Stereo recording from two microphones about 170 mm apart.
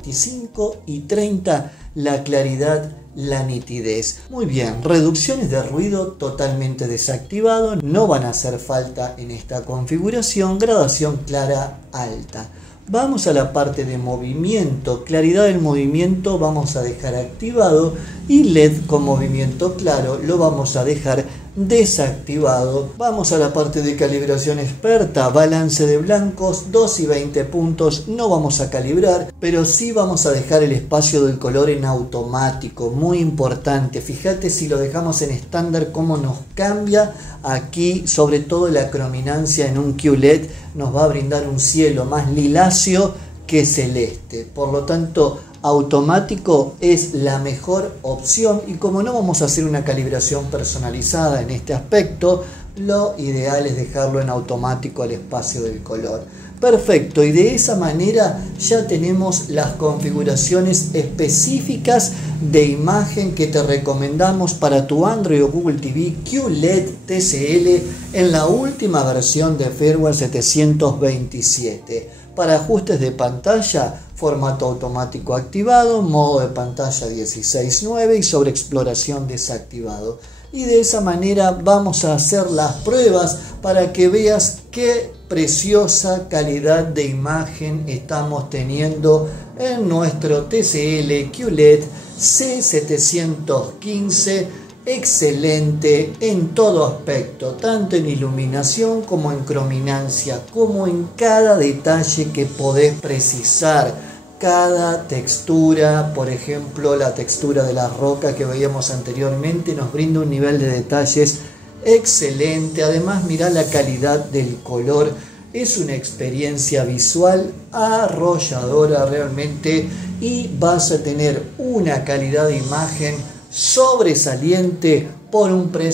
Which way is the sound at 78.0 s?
Centre (ahead or behind).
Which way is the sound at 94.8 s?
15° left (ahead or behind).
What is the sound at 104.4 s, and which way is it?
Speech, 15° left (ahead or behind).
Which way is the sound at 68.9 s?
30° left (ahead or behind).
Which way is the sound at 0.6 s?
20° left (ahead or behind).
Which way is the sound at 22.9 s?
Centre (ahead or behind).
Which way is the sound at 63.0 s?
20° left (ahead or behind).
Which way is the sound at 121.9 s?
5° right (ahead or behind).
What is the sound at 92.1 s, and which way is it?
Speech, 15° left (ahead or behind).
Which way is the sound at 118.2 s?
5° right (ahead or behind).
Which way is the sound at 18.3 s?
Centre (ahead or behind).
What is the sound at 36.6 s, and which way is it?
Speech, 15° left (ahead or behind).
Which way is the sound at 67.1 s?
Centre (ahead or behind).